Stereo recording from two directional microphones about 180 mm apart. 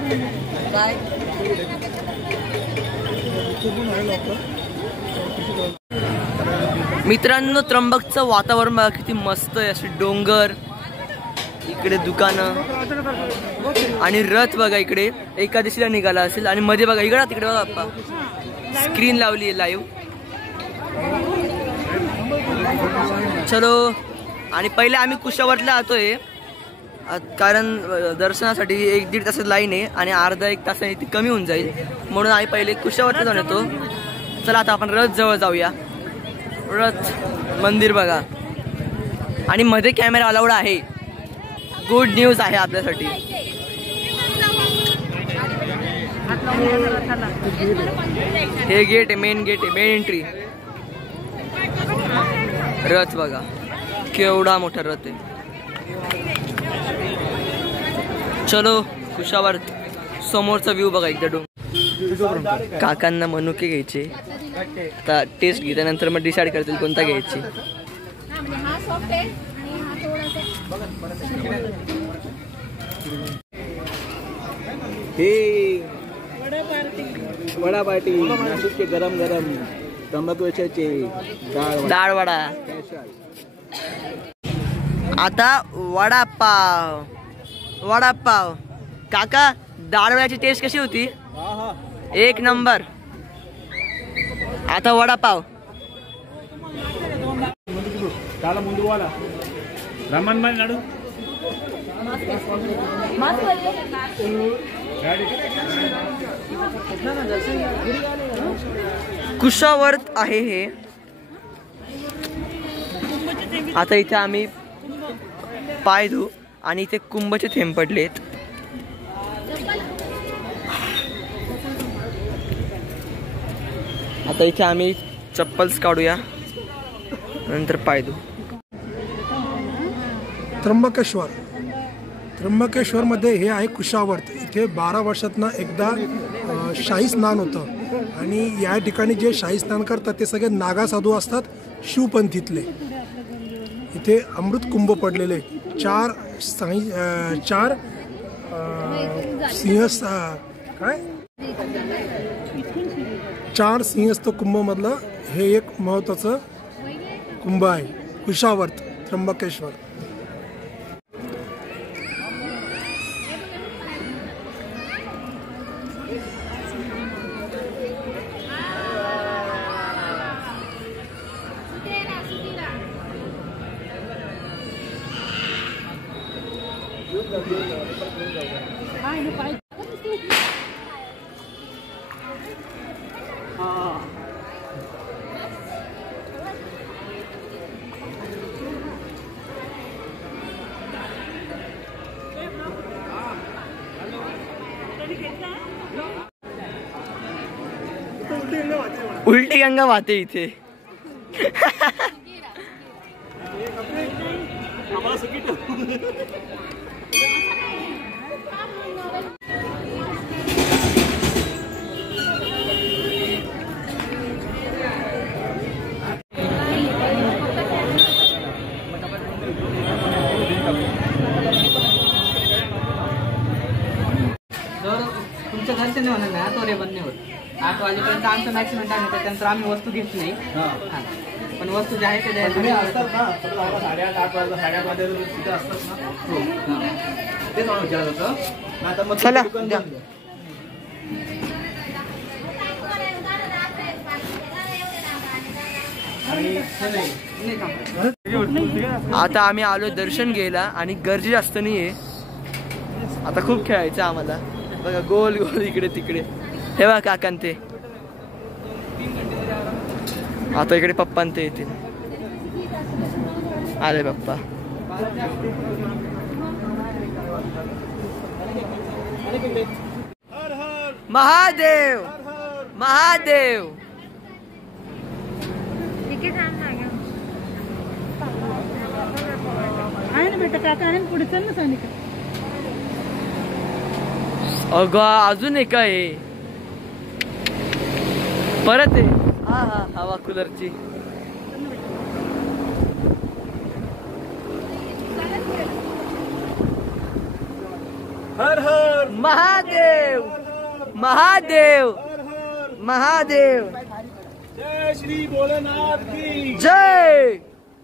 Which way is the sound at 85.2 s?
10° right (ahead or behind).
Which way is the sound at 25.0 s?
15° left (ahead or behind).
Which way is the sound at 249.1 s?
5° right (ahead or behind).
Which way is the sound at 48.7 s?
10° right (ahead or behind).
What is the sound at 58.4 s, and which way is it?
Speech, 5° left (ahead or behind).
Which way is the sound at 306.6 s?
Centre (ahead or behind).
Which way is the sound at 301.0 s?
5° right (ahead or behind).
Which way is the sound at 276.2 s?
25° left (ahead or behind).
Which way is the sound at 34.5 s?
5° right (ahead or behind).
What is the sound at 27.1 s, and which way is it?
Speech, centre (ahead or behind).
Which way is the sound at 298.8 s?
10° left (ahead or behind).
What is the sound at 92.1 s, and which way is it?
Speech, 10° right (ahead or behind).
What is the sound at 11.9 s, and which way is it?
Speech, centre (ahead or behind).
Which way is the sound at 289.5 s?
25° right (ahead or behind).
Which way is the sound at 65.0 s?
5° left (ahead or behind).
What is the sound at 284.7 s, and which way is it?
Speech, 5° right (ahead or behind).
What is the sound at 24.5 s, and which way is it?
Speech, centre (ahead or behind).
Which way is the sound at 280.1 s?
40° left (ahead or behind).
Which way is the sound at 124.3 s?
35° right (ahead or behind).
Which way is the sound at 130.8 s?
5° right (ahead or behind).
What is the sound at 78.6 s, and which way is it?
Speech, 15° right (ahead or behind).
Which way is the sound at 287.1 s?
Centre (ahead or behind).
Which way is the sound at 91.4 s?
30° right (ahead or behind).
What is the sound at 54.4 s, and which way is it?
Speech, 5° left (ahead or behind).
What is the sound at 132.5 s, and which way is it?
Speech, 5° right (ahead or behind).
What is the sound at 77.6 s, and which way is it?
A man's voice, 5° left (ahead or behind).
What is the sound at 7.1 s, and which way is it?
Speech, centre (ahead or behind).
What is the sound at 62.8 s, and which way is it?
Speech, 10° left (ahead or behind).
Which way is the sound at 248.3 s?
25° right (ahead or behind).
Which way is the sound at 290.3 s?
10° right (ahead or behind).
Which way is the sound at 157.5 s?
5° left (ahead or behind).